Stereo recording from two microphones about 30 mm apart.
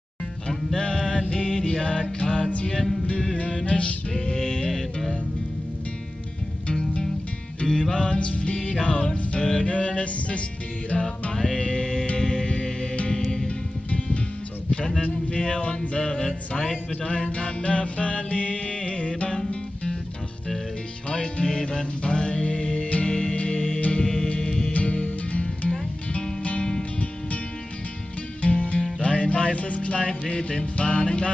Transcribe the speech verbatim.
An der Liliakazienblühne schweben über uns Flieger und Vögel, es ist wieder Mai. So können wir unsere Zeit miteinander verleben, dachte ich heut nebenbei. Dein weißes Kleid weht den Fahnen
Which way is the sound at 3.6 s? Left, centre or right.
Left.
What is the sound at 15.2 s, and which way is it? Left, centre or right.
Music, left.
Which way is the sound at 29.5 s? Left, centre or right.
Left.